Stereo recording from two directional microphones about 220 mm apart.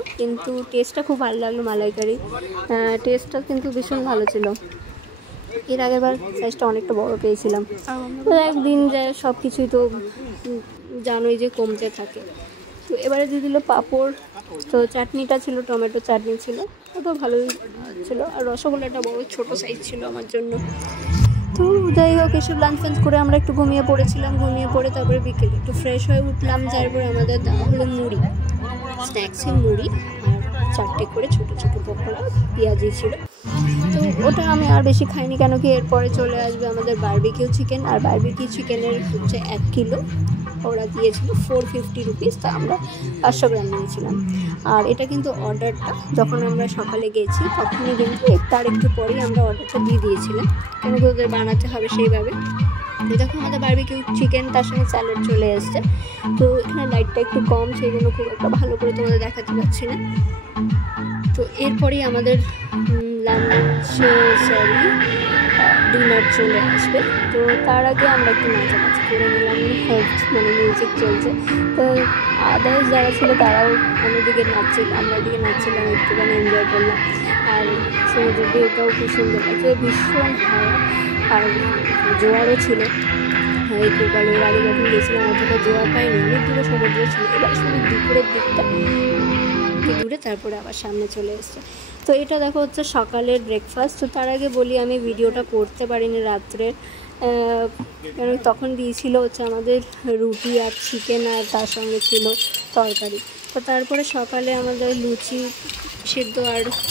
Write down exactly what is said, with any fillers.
কিন্তু টেস্টটা খুব ভালো লাগলো মালাইকারি, টেস্টটা কিন্তু ভীষণ ভালো ছিল। এর আগের বার সাইজটা অনেকটা বড় পেয়েছিলাম। তো একদিন যায় সব কিছুই তো জানোই যে কমতে থাকে। তো এবারে দিয়ে দিল পাঁপড়, তো চাটনিটা ছিল টমেটো চাটনি ছিল, ওটা ভালোই ছিল। আর রসগোল্লাটা বড় ছোটো সাইজ ছিল আমার জন্য। তো যাই হোক এসব লাঞ্চ ফাঞ্চ করে আমরা একটু ঘুমিয়ে পড়েছিলাম। ঘুমিয়ে পড়ে তারপরে বিকেলে একটু ফ্রেশ হয়ে উঠলাম। তারপরে আমাদের দেওয়া হলো মুড়ি, স্ন্যাক্সে মুড়ি আর চারটে করে ছোটো ছোটো পকোড়া, পেঁয়াজি ছিল। তো ওটা আমি আর বেশি খাইনি, কেন কি এরপরে চলে আসবে আমাদের বারবিকিউ চিকেন। আর বারবিকিউ চিকেনের হচ্ছে এক কিলো ওরা দিয়েছিল ফোর ফিফটি রুপিস, তা আমরা পাঁচশো গ্রাম নিয়েছিলাম। আর এটা কিন্তু অর্ডারটা যখন আমরা সকালে গেছি তখনই কিন্তু তার একটু পরেই আমরা অর্ডারটা দিয়ে দিয়েছিলাম, কেন কি ওদের বানাতে হবে সেইভাবে। দেখো আমাদের বারবিকিউ চিকেন তার সঙ্গে স্যালাড চলে এসছে। তো এখানে লাইটটা একটু কম, সেই জন্য খুব একটা ভালো করে তোমাদের দেখাতে পারছি না। তো এরপরেই আমাদের লাঞ্চ সরি ডিনার চলে আসবে। তো তার আগে আমরা একটু নাচানাচি করে নিলাম, মানে মিউজিক চলছে। তো আদার্স যারা ছিল তারাও অন্যদিকে নাচছিল, আমরা ওদিকে নাচছিলাম, একটুখানি এনজয় করলাম। আর সমুদ্রের ভিউটাও খুব সুন্দর লাগছে, ভীষণ হাওয়া আর জোয়ারও ছিল। হ্যাঁ এই কোকালের আগে যখন গেছিলাম অতটা জোয়ার পাইনি, অনেক দূরে সমুদ্র ছিল। এবার শুধু দুপুরের দিকটা দূরে, তারপরে আবার সামনে চলে এসছে। তো এটা দেখো হচ্ছে সকালের ব্রেকফাস্ট। তো তার আগে বলি আমি ভিডিওটা করতে পারিনি রাত্রের, কারণ তখন দিয়েছিল হচ্ছে আমাদের রুটি আর চিকেন, আর তার সঙ্গে ছিল তরকারি। তো তারপরে সকালে আমাদের লুচি সেদ্ধ আর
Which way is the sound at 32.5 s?
30° right (ahead or behind).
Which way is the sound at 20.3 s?
45° right (ahead or behind).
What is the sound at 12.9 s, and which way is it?
A woman's voice, 30° right (ahead or behind).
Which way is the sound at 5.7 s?
20° right (ahead or behind).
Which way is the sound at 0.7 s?
30° right (ahead or behind).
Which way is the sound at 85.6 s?
35° right (ahead or behind).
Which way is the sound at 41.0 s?
30° right (ahead or behind).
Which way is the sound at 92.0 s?
30° right (ahead or behind).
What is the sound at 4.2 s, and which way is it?
Speech, 35° right (ahead or behind).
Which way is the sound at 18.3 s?
25° right (ahead or behind).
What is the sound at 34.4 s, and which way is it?
Speech, 30° right (ahead or behind).